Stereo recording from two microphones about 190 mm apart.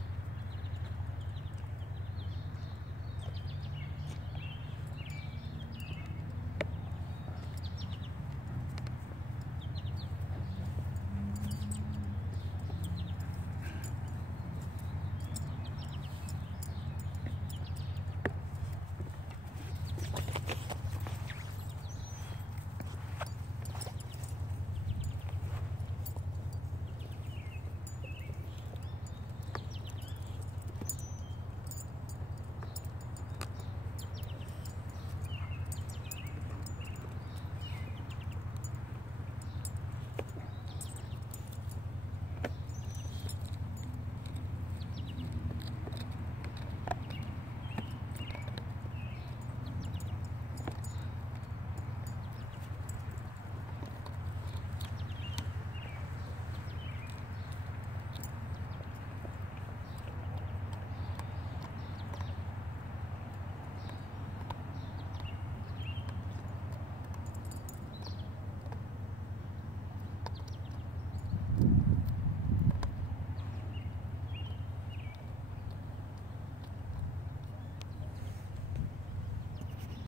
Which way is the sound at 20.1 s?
30° right (ahead or behind).